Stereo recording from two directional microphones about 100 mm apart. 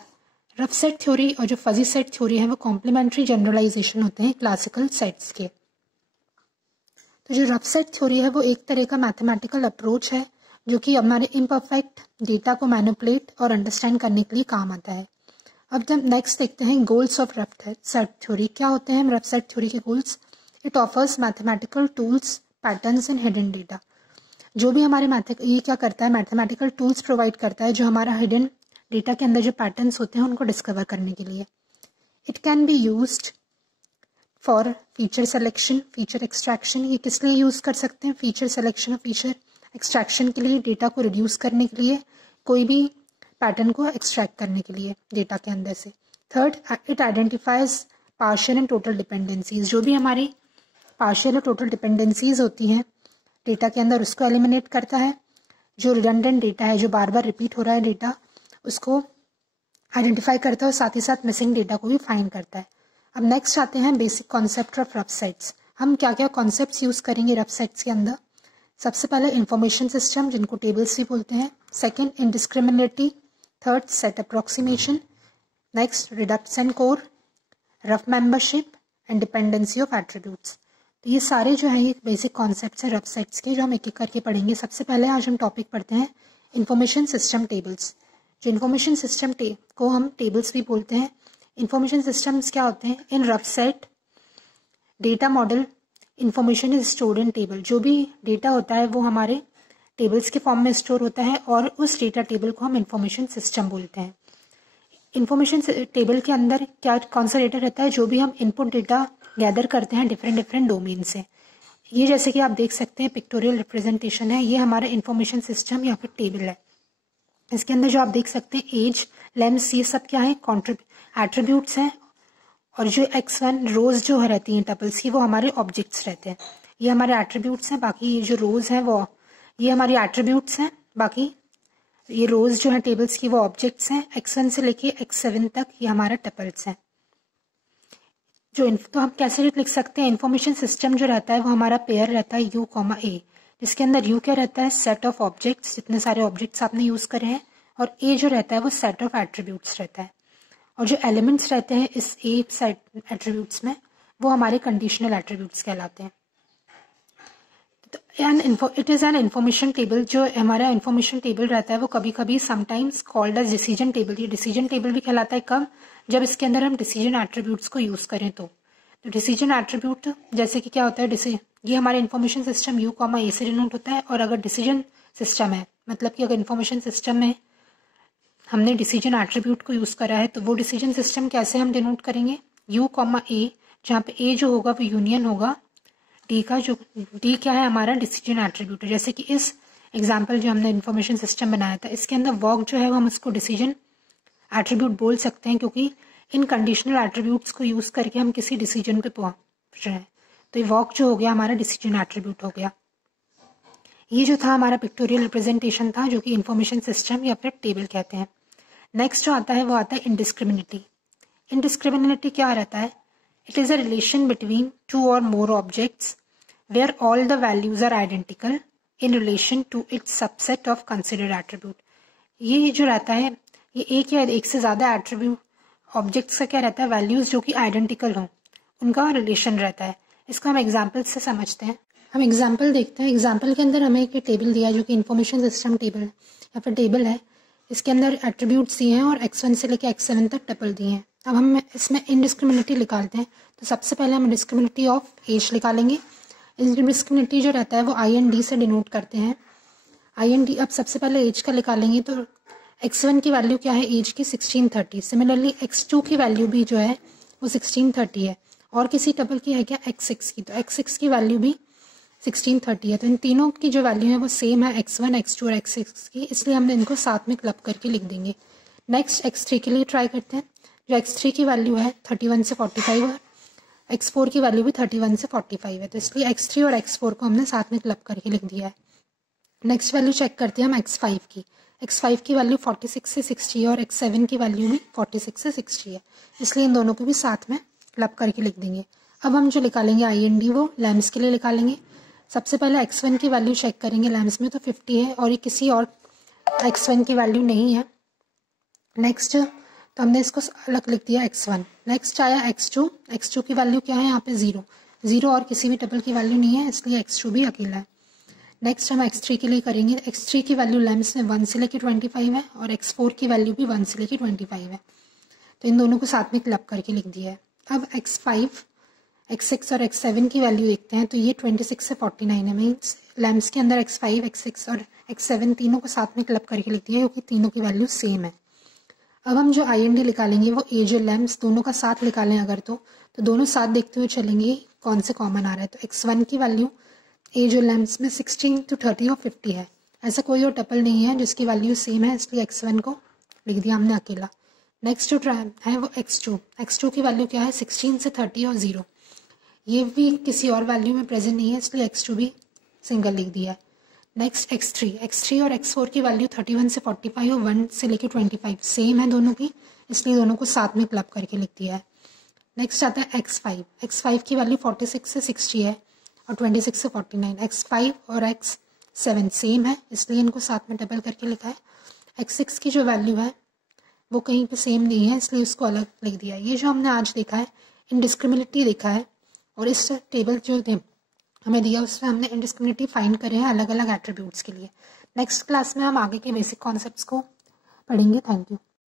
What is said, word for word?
Rough set theory और जो fuzzy set theory है वो कॉम्प्लीमेंट्री जनरलाइजेशन होते हैं क्लासिकल सेट्स के। तो जो रफ सेट थ्योरी है वो एक तरह का मैथमेटिकल अप्रोच है जो कि हमारे इम्परफेक्ट डेटा को मैनिपुलेट और अंडरस्टैंड करने के लिए काम आता है। अब जब नेक्स्ट देखते हैं goals of rough set theory. क्या होते हैं रफ सेट थ्योरी के goals? It offers mathematical tools, patterns and hidden data. जो भी हमारे मैथ ये क्या करता है, मैथमेटिकल टूल्स प्रोवाइड करता है जो हमारा हिडन डेटा के अंदर जो पैटर्न्स होते हैं उनको डिस्कवर करने के लिए। It can be used for feature selection, feature extraction. ये किस लिए यूज़ कर सकते हैं? फीचर सिलेक्शन और फीचर एक्सट्रैक्शन के लिए, डेटा को रिड्यूस करने के लिए, कोई भी पैटर्न को एक्सट्रैक्ट करने के लिए डेटा के अंदर से। Third, it identifies partial and total dependencies. जो भी हमारी पार्शियल और टोटल डिपेंडेंसीज होती हैं डेटा के अंदर उसको एलिमिनेट करता है। जो रिडंडेंट डेटा है, जो बार बार रिपीट हो रहा है डेटा, उसको आइडेंटिफाई करता है और साथ ही साथ मिसिंग डेटा को भी फाइंड करता है। अब नेक्स्ट आते हैं basic concept of rough sets. हम क्या क्या कॉन्सेप्ट्स यूज़ करेंगे रफ सेट्स के अंदर? सबसे पहले इंफॉर्मेशन सिस्टम, जिनको टेबल्स भी बोलते हैं। Second, इंडिस्क्रिमिनेटी। Third, set approximation. Next, रिडक्ट्स and core, rough membership and dependency of attributes. तो ये सारे जो है ये बेसिक कॉन्सेप्ट्स हैं रफ सेट्स के, जो हम एक एक करके पढ़ेंगे। सबसे पहले आज हम टॉपिक पढ़ते हैं इंफॉर्मेशन सिस्टम टेबल्स। जो इंफॉर्मेशन सिस्टम टे को हम टेबल्स भी बोलते हैं। इंफॉर्मेशन सिस्टम्स क्या होते हैं? इन rough set data model information is stored in table. जो भी डेटा होता है वो हमारे टेबल्स के फॉर्म में स्टोर होता है और उस डेटा टेबल को हम इंफॉर्मेशन सिस्टम बोलते हैं। इंफॉर्मेशन टेबल के अंदर क्या कौन सा डेटा रहता है? जो भी हम इनपुट डेटा गैदर करते हैं डिफरेंट डिफरेंट डोमेन से। ये जैसे कि आप देख सकते हैं पिक्टोरियल रिप्रेजेंटेशन है, ये हमारा इंफॉर्मेशन सिस्टम या फिर टेबल है। इसके अंदर जो आप देख सकते हैं एज, लेंथ, ये सब क्या है? एट्रीब्यूट्स हैं। और जो एक्स वन रोज जो रहती हैं टपल्स की, वो हमारे ऑब्जेक्ट्स रहते हैं। ये हमारे एट्रीब्यूट्स हैं। बाकी ये जो रोज हैं वो ये हमारी एट्रीब्यूट्स हैं। बाकी ये रोज जो है टेबल्स की वो ऑब्जेक्ट्स हैं। एक्स वन से लेके एक्स सेवन तक ये हमारा टपल्स हैं। जो तो हम कैसे लिख सकते हैं? इंफॉर्मेशन सिस्टम जो रहता है वो हमारा पेयर रहता है यू कॉमा ए, जिसके अंदर यू क्या रहता है? सेट ऑफ ऑब्जेक्ट्स, जितने सारे ऑब्जेक्ट्स आपने यूज करे हैं, और ए जो रहता है वो सेट ऑफ एट्रीब्यूट्स रहता है। और जो एलिमेंट्स रहते हैं इस ए सेट एट्रीब्यूट्स में वो हमारे कंडीशनल एट्रीब्यूट्स कहलाते हैं। तो it is an information table. जो हमारा इंफॉर्मेशन टेबल रहता है वो कभी कभी sometimes called as decision table. ये डिसीजन टेबल भी कहलाता है कब? जब इसके अंदर हम डिसीजन एट्रीब्यूट्स को यूज करें तो। तो डिसीजन एट्रीब्यूट जैसे कि क्या होता है, ये हमारे इंफॉर्मेशन सिस्टम यू कॉमा ए से डिनोट होता है। और अगर डिसीजन सिस्टम है, मतलब कि अगर इंफॉर्मेशन सिस्टम में हमने डिसीजन एट्रीब्यूट को यूज करा है तो वो डिसीजन सिस्टम कैसे हम डिनोट करेंगे? यू कॉमा ए, जहाँ पे ए जो होगा वो यूनियन होगा डी का। जो डी क्या है? हमारा डिसीजन एट्रीब्यूट है। जैसे कि इस एग्जाम्पल जो हमने इंफॉर्मेशन सिस्टम बनाया था, इसके अंदर वर्क जो है वो हम उसको डिसीजन एट्रीब्यूट बोल सकते हैं, क्योंकि इन कंडीशनल एट्रीब्यूट्स को यूज करके हम किसी डिसीजन पे पहुंच रहे हैं। तो ये वर्क जो हो गया हमारा डिसीजन एट्रीब्यूट हो गया। ये जो था हमारा पिक्टोरियल रिप्रेजेंटेशन था, जो कि इंफॉर्मेशन सिस्टम या फिर टेबल कहते हैं। नेक्स्ट जो आता है वो आता है इंडिस्क्रिमिनेटी। इंडिस्क्रिमिनेटिव क्या रहता है? It is a relation between two और more objects where all the values are identical in relation to it's subset of considered attribute. ये जो रहता है ये एक या एक से ज़्यादा एट्रीब्यूट ऑब्जेक्ट्स का क्या रहता है? वैल्यूज जो कि आइडेंटिकल हों उनका रिलेशन रहता है। इसको हम एग्जाम्पल से समझते हैं। हम एग्जाम्पल देखते हैं। एग्जाम्पल के अंदर हमें एक टेबल दिया है जो कि इन्फॉर्मेशन सिस्टम टेबल है या फिर टेबल है। इसके अंदर एट्रीब्यूट्स दिए हैं और एक्स वन से लेकर एक्स सेवन तक टपल दिए हैं। अब हम इसमें इनडिस्क्रिमिनेटी निकालते हैं। तो सबसे पहले हम डिस्क्रिमिनेटी ऑफ एज निकालेंगे। इनडिस्क्रिमिनेटी जो रहता है वो आई एन डी से डिनोट करते हैं। आई एन डी अब सबसे पहले एज का निकालेंगे तो एक्स वन की वैल्यू क्या है एज की? Sixteen thirty. Similarly x to की वैल्यू भी जो है वो सिक्सटीन थर्टी है और किसी टपल की है क्या? एक्स सिक्स की। तो एक्स सिक्स की वैल्यू भी सिक्सटीन थर्टी है। तो इन तीनों की जो वैल्यू है वो सेम है एक्स वन, एक्स टू और एक्स सिक्स की, इसलिए हमने इनको साथ में क्लब करके लिख देंगे। नेक्स्ट एक्स थ्री के लिए ट्राई करते हैं। जो एक्स थ्री की वैल्यू है थर्टी वन से फोर्टी फाइव और एक्स फोर की वैल्यू भी थर्टी वन से फोर्टी फाइव है। तो इसलिए एक्स थ्री और एक्स फोर को हमने साथ में क्लब करके लिख दिया है। नेक्स्ट वैल्यू चेक करते हैं हम एक्स फाइव की। एक्स फाइव की वैल्यू फोर्टी सिक्स से सिक्सटी है और एक्स सेवन की वैल्यू भी फोर्टी सिक्स से सिक्सटी है, इसलिए इन दोनों को भी साथ में क्लब करके लिख देंगे। अब हम जो निकालेंगे आई एन डी वो लैम्स के लिए निकालेंगे। सबसे पहले एक्स वन की वैल्यू चेक करेंगे लैम्स में तो फिफ्टी है और ये किसी और एक्स वन की वैल्यू नहीं है। नेक्स्ट तो हमने इसको अलग लिख दिया एक्स वन। नेक्स्ट आया एक्स टू। एक्स टू की वैल्यू क्या है यहाँ पे? जीरो। जीरो और किसी भी टपल की वैल्यू नहीं है, इसलिए एक्स टू भी अकेला है। नेक्स्ट हम एक्स थ्री के लिए करेंगे। एक्स थ्री की वैल्यू लैम्स में वन से लेकर ट्वेंटी फाइव है और एक्स फोर की वैल्यू भी वन से लेकर ट्वेंटी फाइव है, तो इन दोनों को साथ में क्लब करके लिख दिया है। अब एक्स फाइव, एक्स सिक्स और एक्स सेवन की वैल्यू देखते हैं तो ये ट्वेंटी सिक्स से फोर्टी नाइन है। मीन्स लैम्स के अंदर एक्स फाइव, एक्स सिक्स और एक्स सेवन तीनों को साथ में क्लब करके लिख दिया है क्योंकि तीनों की वैल्यू सेम है। अब हम जो आई एन डी निकालेंगे वो एज और लैम्स दोनों का साथ निकालें अगर तो तो दोनों साथ देखते हुए चलेंगे कौन से कॉमन आ रहा है। तो एक्स वन की वैल्यू एज और लैम्स में सिक्सटीन टू थर्टी और फिफ्टी है। ऐसा कोई और टपल नहीं है जिसकी वैल्यू सेम है, इसलिए एक्स वन को लिख दिया हमने अकेला। नेक्स्ट जो ट्राई है वो एक्स टू। एक्स टू की वैल्यू क्या है? सिक्सटीन से थर्टी और जीरो, ये भी किसी और वैल्यू में प्रेजेंट नहीं है, इसलिए एक्स टू भी सिंगल लिख दिया है। Next x three. X three और एक्स फोर की वैल्यू थर्टी वन से फोर्टी फाइव और वन से लेकर ट्वेंटी फाइव सेम है दोनों की, इसलिए दोनों को साथ में क्लब करके लिख दिया है। नेक्स्ट आता है एक्स फाइव। एक्स फाइव की वैल्यू फोर्टी सिक्स से सिक्सटी है और ट्वेंटी सिक्स से फोर्टी नाइन। एक्स फाइव और एक्स सेवन सेम है, इसलिए इनको साथ में डबल करके लिखा है। एक्स सिक्स की जो वैल्यू है वो कहीं पे सेम नहीं है, इसलिए उसको अलग लिख दिया है। ये जो हमने आज देखा है इनडिस्क्रिमिनेटी देखा है और इस टेबल जो हमें दिया उसमें हमने इनडिस्क्रिमिनेटी फाइंड करे हैं अलग अलग एट्रीब्यूट्स के लिए। नेक्स्ट क्लास में हम आगे के बेसिक कॉन्सेप्ट्स को पढ़ेंगे। Thank you.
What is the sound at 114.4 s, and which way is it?
Speech, 25° right (ahead or behind).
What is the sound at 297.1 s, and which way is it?
A woman's voice, 20° right (ahead or behind).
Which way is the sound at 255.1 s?
40° right (ahead or behind).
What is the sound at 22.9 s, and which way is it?
A woman's voice, 35° right (ahead or behind).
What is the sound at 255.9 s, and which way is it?
Speech, 20° right (ahead or behind).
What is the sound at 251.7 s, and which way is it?
A woman's voice, 55° right (ahead or behind).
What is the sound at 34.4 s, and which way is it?
A woman's voice, 40° right (ahead or behind).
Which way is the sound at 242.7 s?
40° right (ahead or behind).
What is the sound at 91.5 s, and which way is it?
A woman's voice, 30° right (ahead or behind).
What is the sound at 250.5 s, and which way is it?
A woman's voice, 60° right (ahead or behind).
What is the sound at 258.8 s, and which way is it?
A woman's voice, 60° right (ahead or behind).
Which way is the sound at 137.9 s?
20° right (ahead or behind).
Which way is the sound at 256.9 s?
55° right (ahead or behind).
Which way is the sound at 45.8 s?
40° right (ahead or behind).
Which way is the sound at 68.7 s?
40° right (ahead or behind).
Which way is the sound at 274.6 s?
45° right (ahead or behind).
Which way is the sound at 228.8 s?
20° right (ahead or behind).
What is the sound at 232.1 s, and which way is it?
A woman's voice, 45° right (ahead or behind).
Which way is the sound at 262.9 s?
15° right (ahead or behind).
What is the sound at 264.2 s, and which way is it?
A woman's voice, 55° right (ahead or behind).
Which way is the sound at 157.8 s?
20° right (ahead or behind).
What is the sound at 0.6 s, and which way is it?
A woman's voice, 60° right (ahead or behind).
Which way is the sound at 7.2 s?
40° right (ahead or behind).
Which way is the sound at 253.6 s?
55° right (ahead or behind).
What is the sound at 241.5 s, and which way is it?
A woman's voice, 45° right (ahead or behind).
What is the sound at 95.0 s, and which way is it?
A woman's voice, 30° right (ahead or behind).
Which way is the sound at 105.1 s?
25° right (ahead or behind).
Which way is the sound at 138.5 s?
20° right (ahead or behind).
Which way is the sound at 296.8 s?
35° right (ahead or behind).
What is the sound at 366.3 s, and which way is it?
A woman's voice, 45° right (ahead or behind).